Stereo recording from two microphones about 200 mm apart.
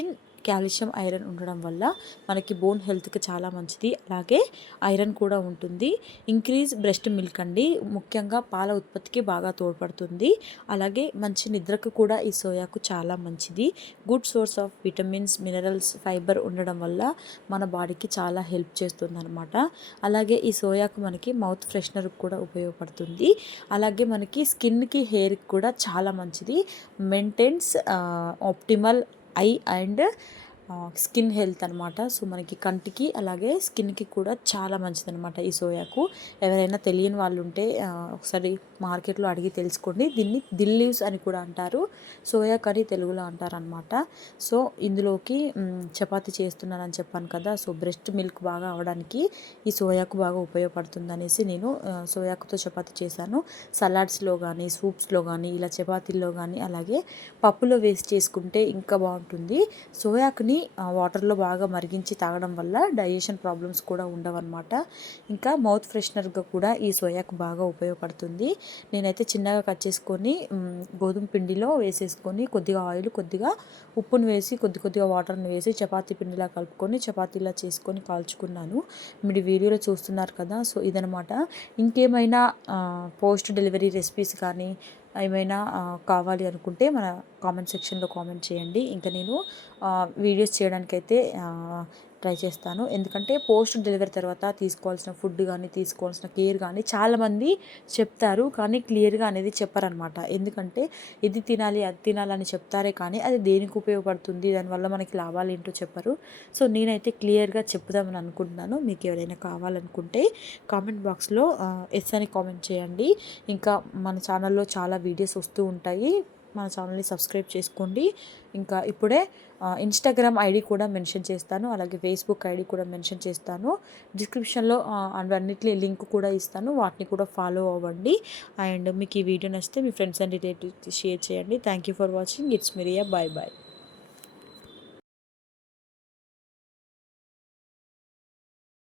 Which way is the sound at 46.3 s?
20° left (ahead or behind).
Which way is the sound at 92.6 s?
15° left (ahead or behind).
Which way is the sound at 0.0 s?
25° left (ahead or behind).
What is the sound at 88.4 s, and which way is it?
A woman's voice, 25° left (ahead or behind).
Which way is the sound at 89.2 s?
15° left (ahead or behind).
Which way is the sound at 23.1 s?
30° left (ahead or behind).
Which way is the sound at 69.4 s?
20° left (ahead or behind).